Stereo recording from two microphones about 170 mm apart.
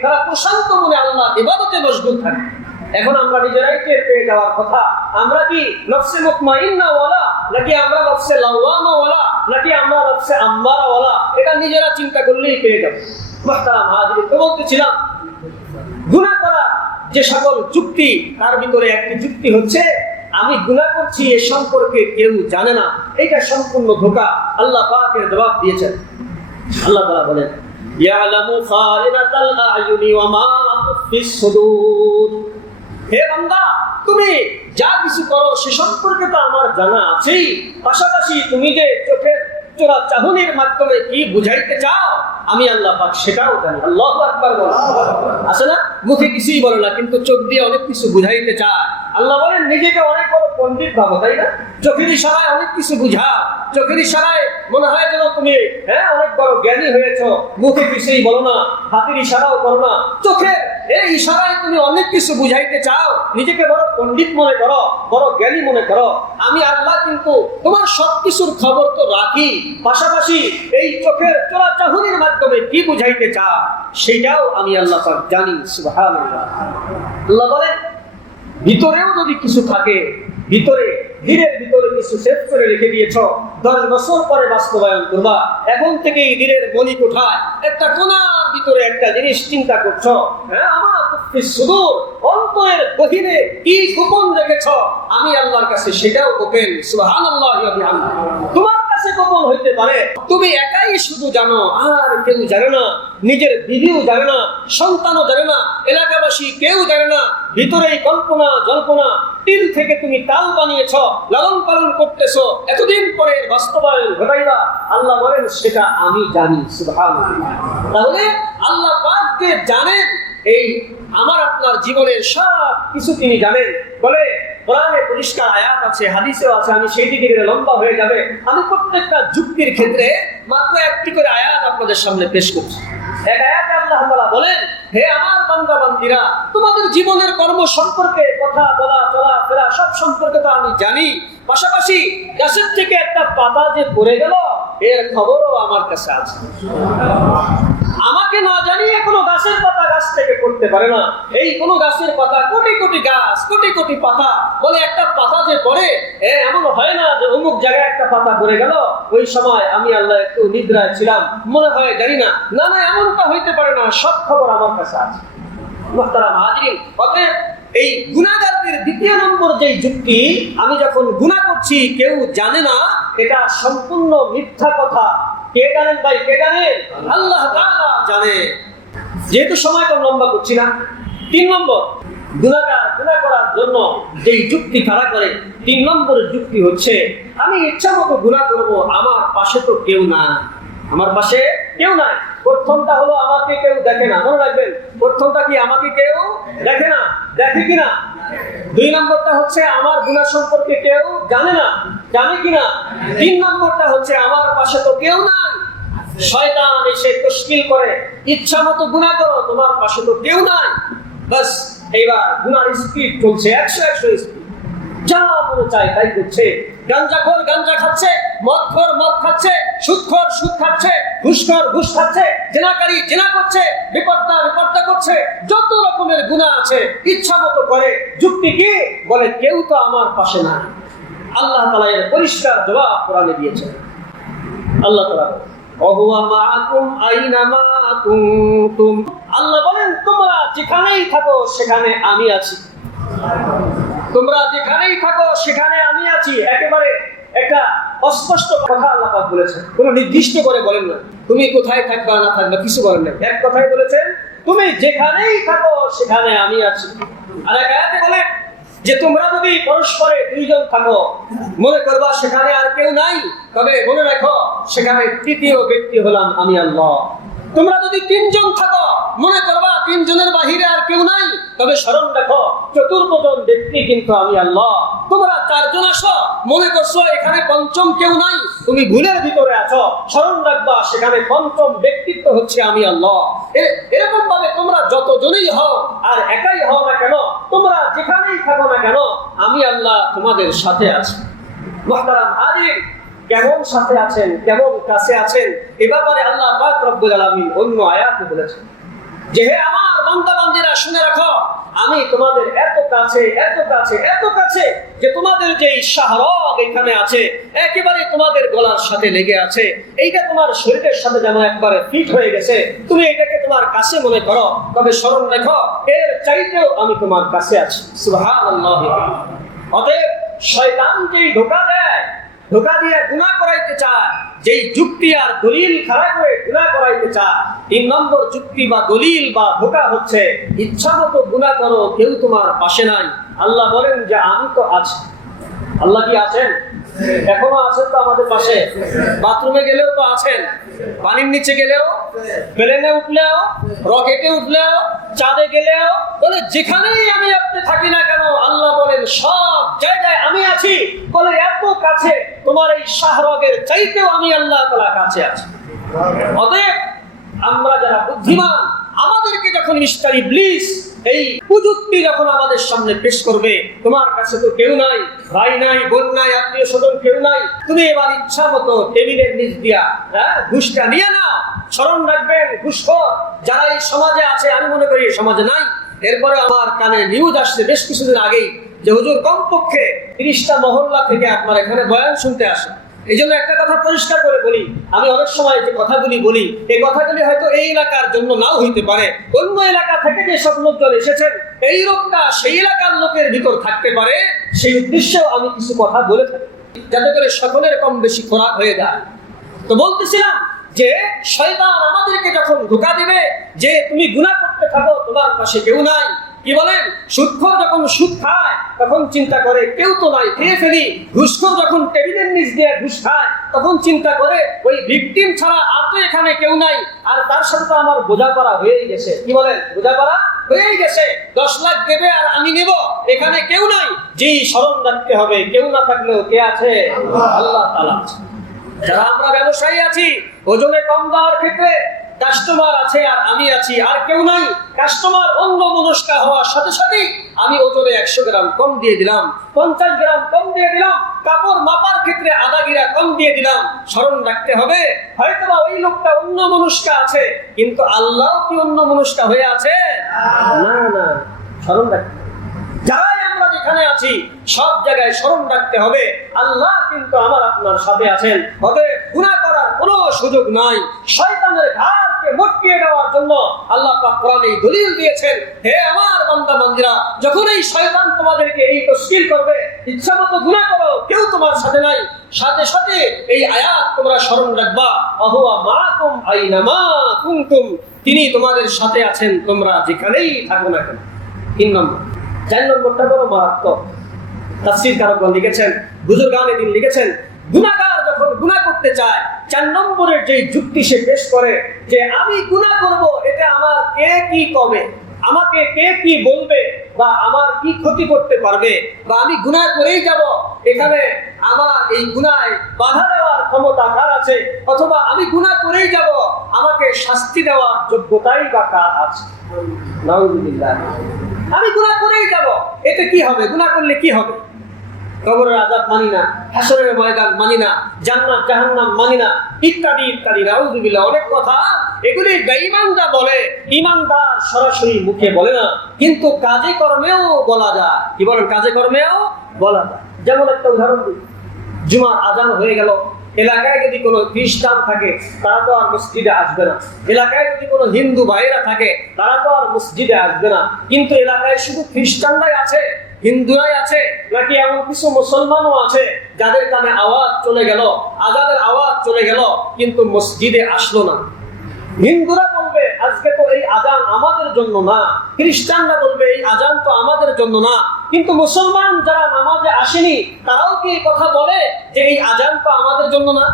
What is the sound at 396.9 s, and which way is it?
A man's voice, 40° right (ahead or behind).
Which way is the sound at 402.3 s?
40° right (ahead or behind).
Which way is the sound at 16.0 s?
30° right (ahead or behind).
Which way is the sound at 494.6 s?
35° right (ahead or behind).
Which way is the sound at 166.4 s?
25° right (ahead or behind).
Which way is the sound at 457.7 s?
30° right (ahead or behind).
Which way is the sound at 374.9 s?
45° right (ahead or behind).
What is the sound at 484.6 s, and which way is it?
A man's voice, 35° right (ahead or behind).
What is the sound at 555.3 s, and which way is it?
A man's voice, 35° right (ahead or behind).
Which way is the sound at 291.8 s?
30° right (ahead or behind).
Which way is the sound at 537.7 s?
40° right (ahead or behind).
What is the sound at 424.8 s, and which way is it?
Speech, 35° right (ahead or behind).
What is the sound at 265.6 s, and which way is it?
A man's voice, 35° right (ahead or behind).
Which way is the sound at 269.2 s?
45° right (ahead or behind).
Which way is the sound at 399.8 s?
35° right (ahead or behind).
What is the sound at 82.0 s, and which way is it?
A man's voice, 25° right (ahead or behind).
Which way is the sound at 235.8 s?
30° right (ahead or behind).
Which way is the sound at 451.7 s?
30° right (ahead or behind).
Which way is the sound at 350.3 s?
30° right (ahead or behind).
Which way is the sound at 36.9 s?
30° right (ahead or behind).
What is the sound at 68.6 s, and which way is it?
A man's voice, 45° right (ahead or behind).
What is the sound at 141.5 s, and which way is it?
A man's voice, 40° right (ahead or behind).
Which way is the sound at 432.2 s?
35° right (ahead or behind).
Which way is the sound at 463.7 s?
30° right (ahead or behind).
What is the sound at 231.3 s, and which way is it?
A man's voice, 30° right (ahead or behind).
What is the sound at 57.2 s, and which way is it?
A man's voice, 30° right (ahead or behind).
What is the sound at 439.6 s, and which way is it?
A man's voice, 30° right (ahead or behind).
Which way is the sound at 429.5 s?
45° right (ahead or behind).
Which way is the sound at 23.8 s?
30° right (ahead or behind).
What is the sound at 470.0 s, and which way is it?
A man's voice, 35° right (ahead or behind).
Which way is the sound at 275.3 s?
35° right (ahead or behind).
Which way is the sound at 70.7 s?
30° right (ahead or behind).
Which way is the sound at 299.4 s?
30° right (ahead or behind).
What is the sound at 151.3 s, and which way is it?
A man's voice, 25° right (ahead or behind).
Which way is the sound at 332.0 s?
40° right (ahead or behind).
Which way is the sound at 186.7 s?
30° right (ahead or behind).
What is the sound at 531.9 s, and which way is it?
A man's voice, 30° right (ahead or behind).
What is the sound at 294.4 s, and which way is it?
Speech, 30° right (ahead or behind).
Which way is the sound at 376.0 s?
40° right (ahead or behind).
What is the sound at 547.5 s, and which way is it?
A man's voice, 35° right (ahead or behind).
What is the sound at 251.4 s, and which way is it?
A man's voice, 40° right (ahead or behind).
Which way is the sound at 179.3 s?
35° right (ahead or behind).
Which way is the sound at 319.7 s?
35° right (ahead or behind).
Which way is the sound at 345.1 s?
35° right (ahead or behind).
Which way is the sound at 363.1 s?
40° right (ahead or behind).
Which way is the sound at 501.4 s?
35° right (ahead or behind).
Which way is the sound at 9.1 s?
35° right (ahead or behind).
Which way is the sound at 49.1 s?
30° right (ahead or behind).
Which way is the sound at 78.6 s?
30° right (ahead or behind).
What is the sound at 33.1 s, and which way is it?
A woman's voice, 35° right (ahead or behind).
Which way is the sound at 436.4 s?
35° right (ahead or behind).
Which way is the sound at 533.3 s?
35° right (ahead or behind).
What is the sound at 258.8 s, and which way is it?
A man's voice, 35° right (ahead or behind).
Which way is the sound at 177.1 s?
35° right (ahead or behind).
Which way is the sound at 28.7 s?
30° right (ahead or behind).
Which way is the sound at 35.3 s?
35° right (ahead or behind).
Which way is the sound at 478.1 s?
40° right (ahead or behind).